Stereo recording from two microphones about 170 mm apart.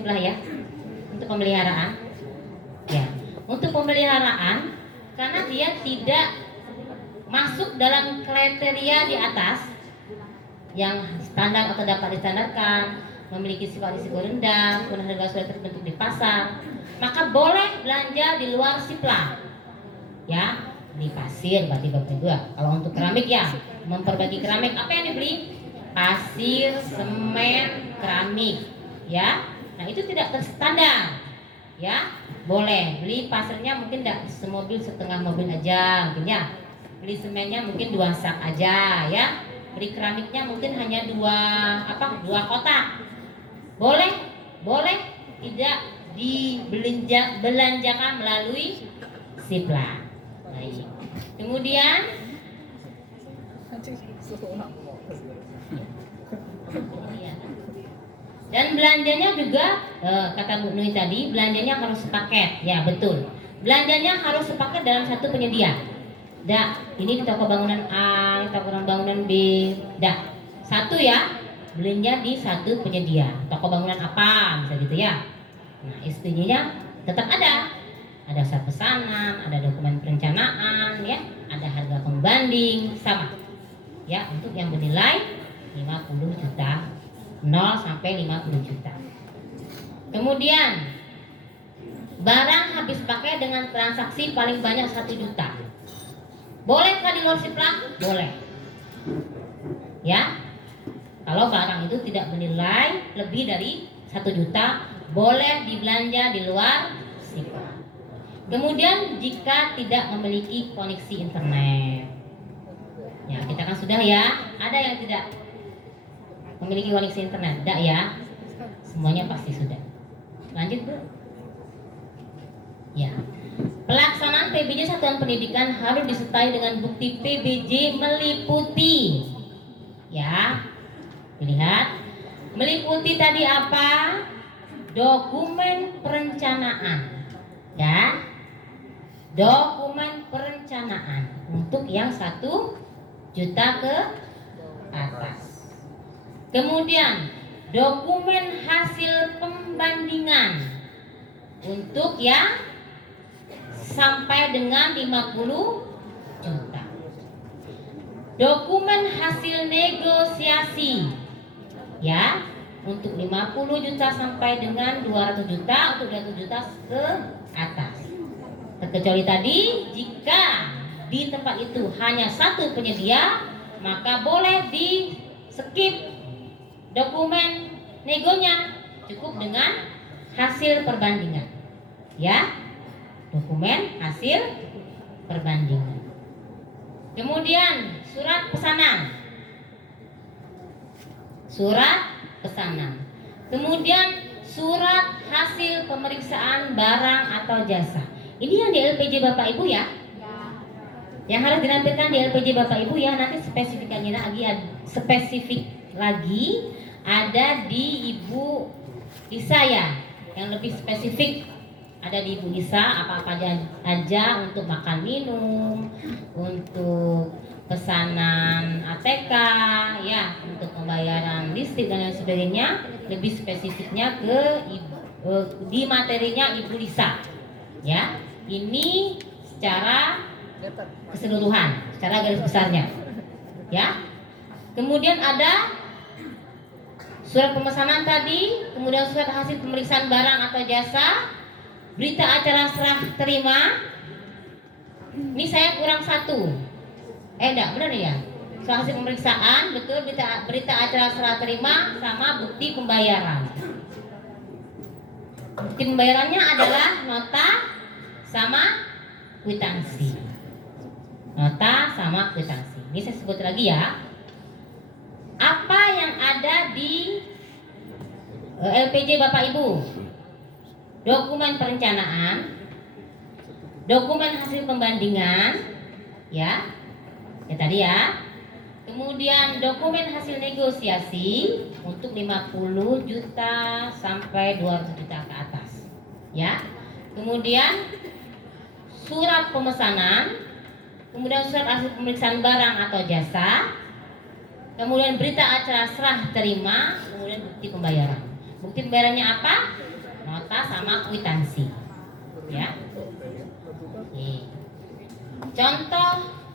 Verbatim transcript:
ya untuk pemeliharaan. Ya, untuk pemeliharaan karena dia tidak masuk dalam kriteria di atas yang standar atau dapat distandarkan, memiliki sifat risiko rendah, kemudian harga sudah terbentuk di pasar, maka boleh belanja di luar Sipla. Ya, di pasir berarti bapak dua. Kalau untuk keramik ya, memperbaiki keramik apa yang dibeli? Pasir, semen, keramik. Ya, nah itu tidak terstandar. Ya, boleh beli pasirnya mungkin tidak semobil setengah mobil aja, mungkin ya. Beli semennya mungkin dua sak aja, ya. Beli keramiknya mungkin hanya dua apa? Dua kotak. Boleh, boleh tidak dibelanja belanjakan melalui Sipla. Baik. Kemudian dan belanjanya juga eh, kata Bu Nui tadi, belanjanya harus sepaket. Ya, betul. Belanjanya harus sepaket dalam satu penyedia. Dah, ini di toko bangunan A, di toko bangunan B. Dah, satu ya, belinya di satu penyedia. Toko bangunan apa, bisa gitu ya. Nah, S P J-nya tetap ada. Ada surat pesanan, ada dokumen perencanaan, ya, ada harga pembanding, sama. Ya, untuk yang bernilai lima puluh juta, nol sampai lima puluh juta. Kemudian, barang habis pakai dengan transaksi paling banyak satu juta. Bolehkah di luar Sipla? Boleh. Ya, kalau barang itu tidak bernilai lebih dari satu juta, boleh dibelanja di luar Sipla. Kemudian jika tidak memiliki koneksi internet, ya kita kan sudah ya, ada yang tidak memiliki koneksi internet, tidak ya? Semuanya pasti sudah. Lanjut Bu. Ya. Pelaksanaan P B J Satuan Pendidikan harus disertai dengan bukti P B J meliputi, ya, lihat, meliputi tadi apa? Dokumen perencanaan, ya, dokumen perencanaan untuk yang satu juta ke atas. Kemudian dokumen hasil pembandingan untuk yang sampai dengan lima puluh juta. Dokumen hasil negosiasi Ya, untuk lima puluh juta sampai dengan dua ratus juta, untuk dua ratus juta ke atas. Terkecuali tadi, jika di tempat itu hanya satu penyedia, maka boleh di skip dokumen negonya, cukup dengan hasil perbandingan. Ya, dokumen hasil perbandingan. Kemudian surat pesanan. Surat pesanan. Kemudian surat hasil pemeriksaan barang atau jasa. Ini yang di L P J Bapak Ibu ya. Yang harus dinampilkan di L P J Bapak Ibu ya. Nanti spesifikasinya lagi spesifik lagi ada di Ibu Lisa ya. Yang lebih spesifik ada di Ibu Lisa, apa-apa aja untuk makan minum, untuk pesanan A T K ya, untuk pembayaran listrik dan lain sebagainya. Lebih spesifiknya ke ibu, eh, di materinya Ibu Lisa ya. Ini secara keseluruhan, secara garis besarnya ya. Kemudian ada surat pemesanan tadi, kemudian surat hasil pemeriksaan barang atau jasa, berita acara serah terima. Ini saya kurang satu. Eh enggak, benar ya? Soal hasil pemeriksaan, betul, berita, berita acara serah terima sama bukti pembayaran. Bukti pembayarannya adalah nota sama kwitansi. Nota sama kwitansi. Ini saya sebut lagi ya. Apa yang ada di L P J Bapak Ibu? Dokumen perencanaan, dokumen hasil pembandingan, ya. Ya tadi ya. Kemudian dokumen hasil negosiasi untuk lima puluh juta sampai dua ratus juta ke atas. Ya. Kemudian surat pemesanan, kemudian surat hasil pemeriksaan barang atau jasa, kemudian berita acara serah terima, kemudian bukti pembayaran. Bukti pembayarannya apa? Nota sama kwitansi. Ya. Oke. Contoh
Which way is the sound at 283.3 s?
45° left (ahead or behind).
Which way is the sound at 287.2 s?
45° left (ahead or behind).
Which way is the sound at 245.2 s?
40° right (ahead or behind).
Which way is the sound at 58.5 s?
45° left (ahead or behind).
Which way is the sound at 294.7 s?
45° left (ahead or behind).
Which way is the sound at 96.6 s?
45° left (ahead or behind).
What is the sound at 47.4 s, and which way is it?
A woman's voice, 45° left (ahead or behind).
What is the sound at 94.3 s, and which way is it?
A woman's voice, 45° left (ahead or behind).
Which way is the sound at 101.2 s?
45° left (ahead or behind).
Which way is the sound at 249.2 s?
45° left (ahead or behind).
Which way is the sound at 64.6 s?
45° left (ahead or behind).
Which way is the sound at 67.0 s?
45° left (ahead or behind).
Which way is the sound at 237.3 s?
45° left (ahead or behind).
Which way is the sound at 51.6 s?
45° left (ahead or behind).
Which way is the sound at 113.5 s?
45° left (ahead or behind).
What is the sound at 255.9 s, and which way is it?
A woman's voice, 45° left (ahead or behind).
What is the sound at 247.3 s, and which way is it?
A woman's voice, 45° left (ahead or behind).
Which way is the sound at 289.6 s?
45° left (ahead or behind).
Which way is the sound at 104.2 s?
45° left (ahead or behind).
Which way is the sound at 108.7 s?
45° left (ahead or behind).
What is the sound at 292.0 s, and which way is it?
A woman's voice, 45° left (ahead or behind).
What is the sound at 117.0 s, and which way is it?
A woman's voice, 45° left (ahead or behind).